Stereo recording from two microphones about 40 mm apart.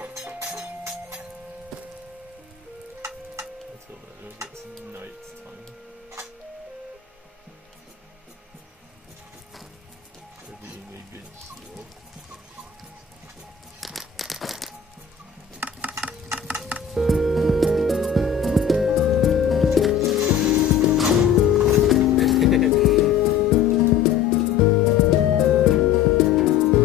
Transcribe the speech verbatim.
Until it's night time. Being a good seal.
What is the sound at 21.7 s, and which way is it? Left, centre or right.
Music, centre.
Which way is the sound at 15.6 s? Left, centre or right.
Right.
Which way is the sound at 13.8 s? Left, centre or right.
Centre.